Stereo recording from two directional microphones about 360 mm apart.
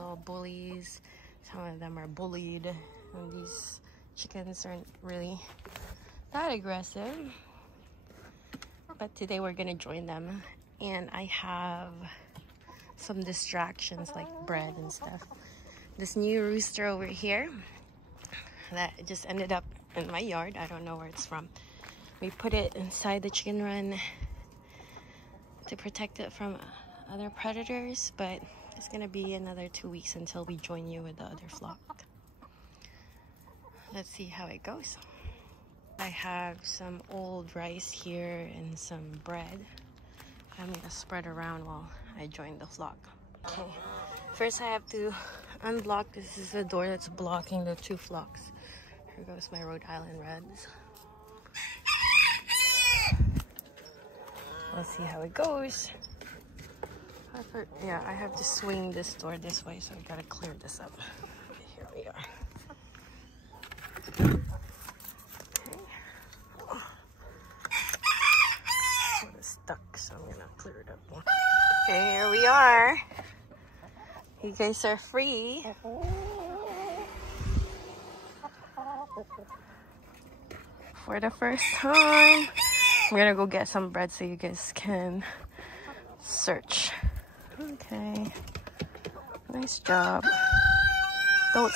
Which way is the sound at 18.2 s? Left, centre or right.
Centre.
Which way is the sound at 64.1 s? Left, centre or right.
Centre.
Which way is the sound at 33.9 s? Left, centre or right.
Centre.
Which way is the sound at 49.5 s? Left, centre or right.
Centre.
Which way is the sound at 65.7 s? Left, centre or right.
Centre.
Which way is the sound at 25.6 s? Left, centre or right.
Centre.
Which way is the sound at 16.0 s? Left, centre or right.
Centre.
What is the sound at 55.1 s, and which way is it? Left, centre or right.
A woman's voice, centre.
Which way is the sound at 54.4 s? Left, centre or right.
Right.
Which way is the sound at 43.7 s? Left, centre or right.
Right.